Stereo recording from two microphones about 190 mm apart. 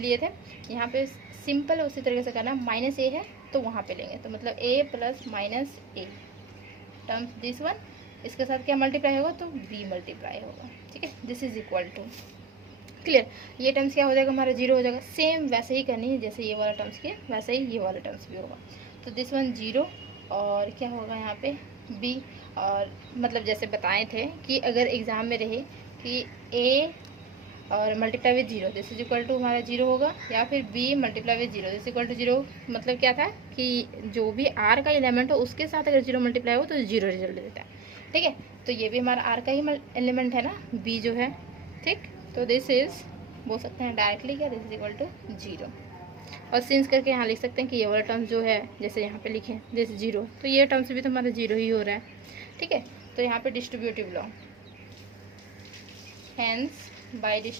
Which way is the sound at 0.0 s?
50° right (ahead or behind).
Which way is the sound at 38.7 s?
45° right (ahead or behind).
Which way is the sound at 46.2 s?
55° right (ahead or behind).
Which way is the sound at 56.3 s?
45° right (ahead or behind).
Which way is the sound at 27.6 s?
50° right (ahead or behind).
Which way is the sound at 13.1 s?
50° right (ahead or behind).